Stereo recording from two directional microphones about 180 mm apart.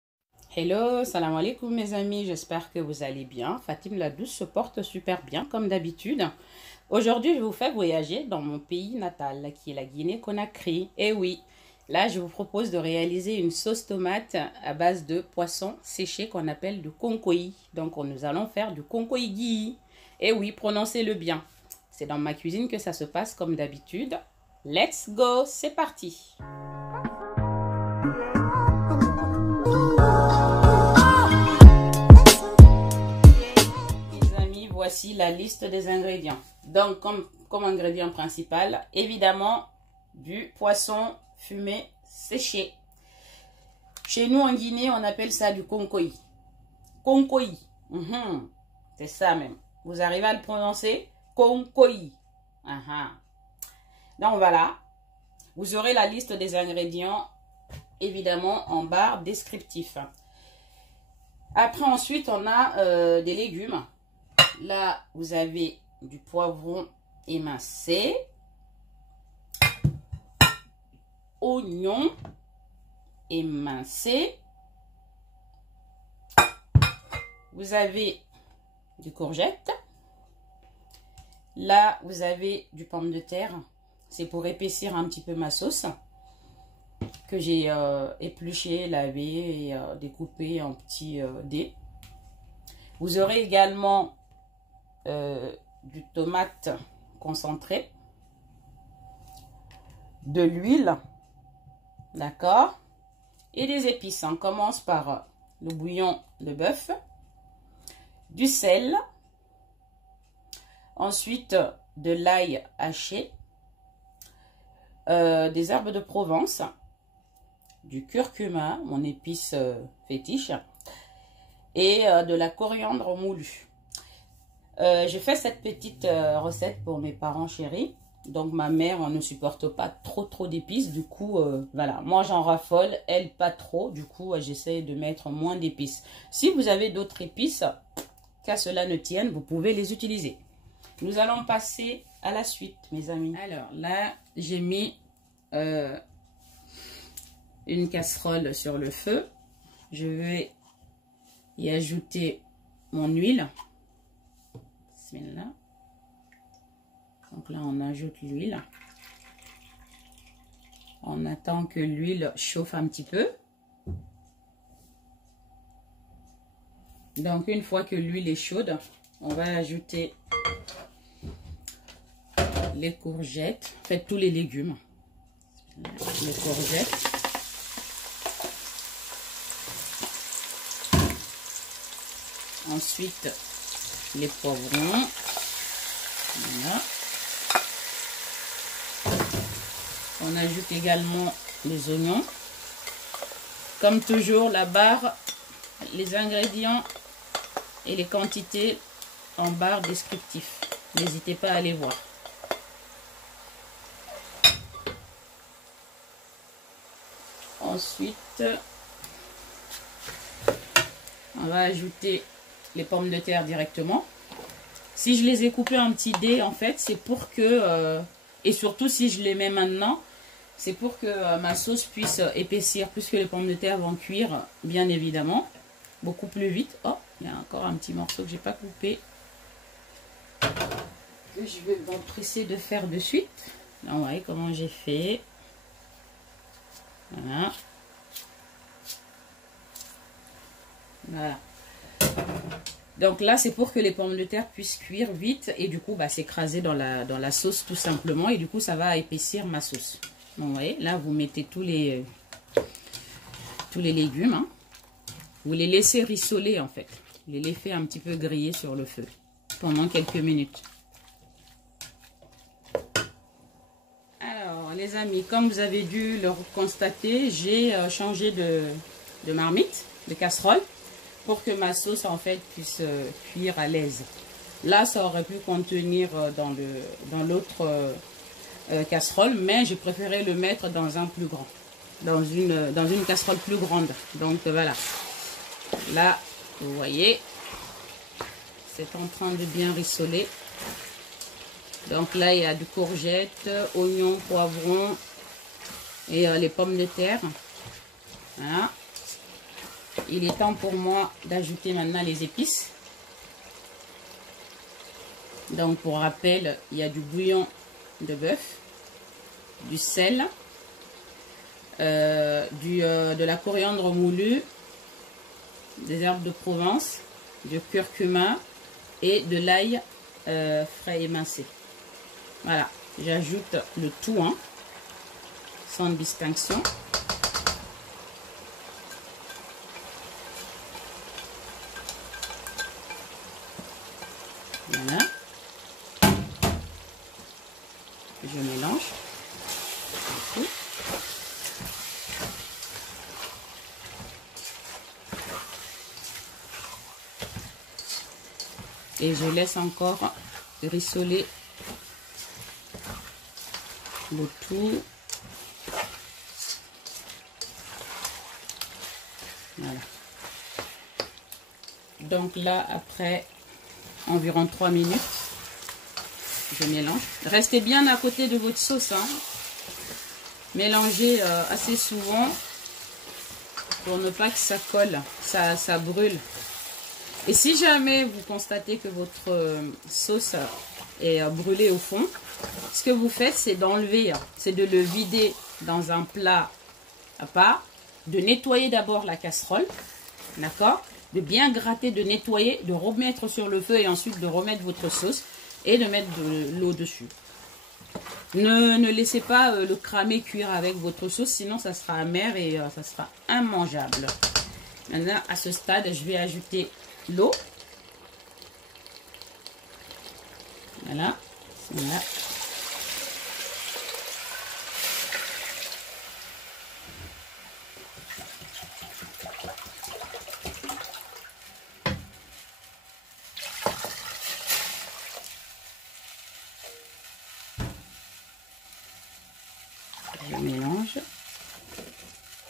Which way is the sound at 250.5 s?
45° left (ahead or behind).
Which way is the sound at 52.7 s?
40° right (ahead or behind).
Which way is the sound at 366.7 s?
55° left (ahead or behind).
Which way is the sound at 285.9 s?
50° left (ahead or behind).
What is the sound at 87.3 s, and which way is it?
Speech, 45° right (ahead or behind).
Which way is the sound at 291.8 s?
55° left (ahead or behind).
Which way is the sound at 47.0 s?
40° right (ahead or behind).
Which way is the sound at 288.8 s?
50° left (ahead or behind).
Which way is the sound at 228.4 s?
55° left (ahead or behind).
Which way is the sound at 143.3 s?
50° left (ahead or behind).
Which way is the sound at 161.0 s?
50° left (ahead or behind).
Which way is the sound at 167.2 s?
60° left (ahead or behind).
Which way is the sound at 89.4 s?
45° right (ahead or behind).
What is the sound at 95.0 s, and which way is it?
Speech, 10° right (ahead or behind).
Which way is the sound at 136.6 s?
25° right (ahead or behind).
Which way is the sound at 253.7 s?
55° left (ahead or behind).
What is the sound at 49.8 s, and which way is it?
Speech, 35° right (ahead or behind).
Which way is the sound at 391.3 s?
50° left (ahead or behind).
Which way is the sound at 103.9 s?
40° right (ahead or behind).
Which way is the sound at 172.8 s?
45° left (ahead or behind).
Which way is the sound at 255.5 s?
55° left (ahead or behind).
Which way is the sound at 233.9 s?
45° left (ahead or behind).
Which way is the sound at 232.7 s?
55° left (ahead or behind).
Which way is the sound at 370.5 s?
55° left (ahead or behind).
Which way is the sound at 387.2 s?
50° left (ahead or behind).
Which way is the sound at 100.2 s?
20° right (ahead or behind).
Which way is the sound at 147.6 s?
60° left (ahead or behind).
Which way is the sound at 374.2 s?
50° left (ahead or behind).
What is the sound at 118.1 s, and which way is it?
Speech, 40° right (ahead or behind).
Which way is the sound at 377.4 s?
50° left (ahead or behind).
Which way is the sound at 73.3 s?
40° right (ahead or behind).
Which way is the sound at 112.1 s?
40° right (ahead or behind).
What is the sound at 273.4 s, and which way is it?
Speech, 50° left (ahead or behind).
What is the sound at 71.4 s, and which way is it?
Speech, 35° right (ahead or behind).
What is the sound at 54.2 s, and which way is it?
Speech, 40° right (ahead or behind).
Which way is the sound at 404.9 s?
50° left (ahead or behind).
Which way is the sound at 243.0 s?
45° left (ahead or behind).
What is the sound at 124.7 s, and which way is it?
Speech, 35° right (ahead or behind).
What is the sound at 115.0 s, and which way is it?
Speech, 40° right (ahead or behind).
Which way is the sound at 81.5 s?
40° right (ahead or behind).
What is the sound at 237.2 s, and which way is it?
Speech, 45° left (ahead or behind).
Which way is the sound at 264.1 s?
50° left (ahead or behind).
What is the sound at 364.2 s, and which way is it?
Speech, 55° left (ahead or behind).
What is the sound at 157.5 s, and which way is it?
Speech, 40° left (ahead or behind).